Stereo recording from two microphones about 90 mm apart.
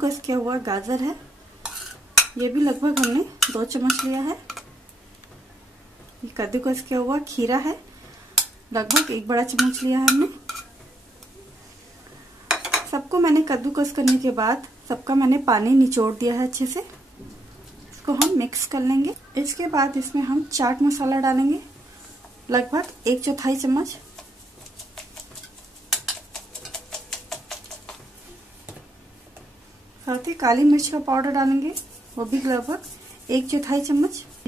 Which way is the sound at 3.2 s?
40° right (ahead or behind).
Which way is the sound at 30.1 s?
40° right (ahead or behind).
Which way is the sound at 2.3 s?
45° right (ahead or behind).